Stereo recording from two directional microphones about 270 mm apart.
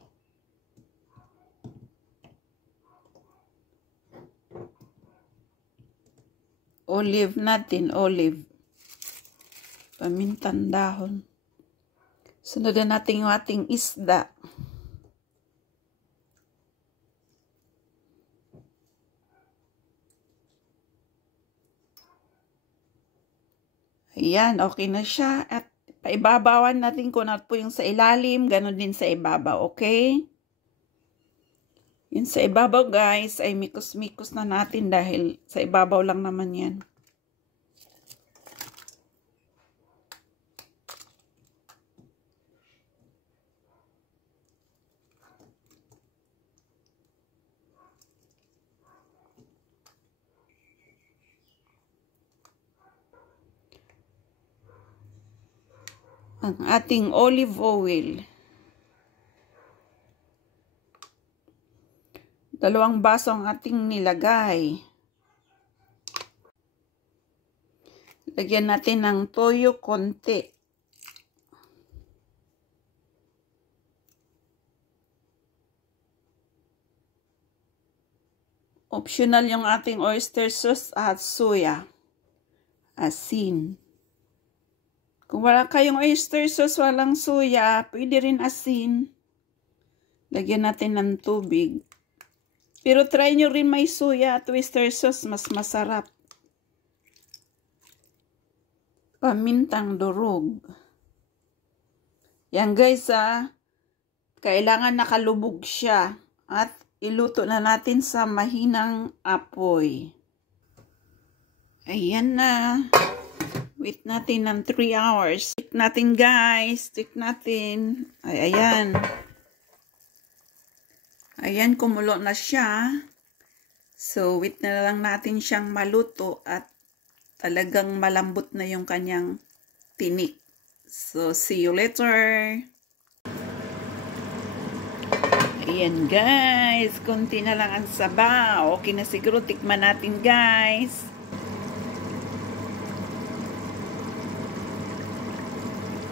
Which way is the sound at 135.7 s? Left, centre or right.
Left.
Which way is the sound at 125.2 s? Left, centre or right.
Left.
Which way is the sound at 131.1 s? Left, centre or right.
Left.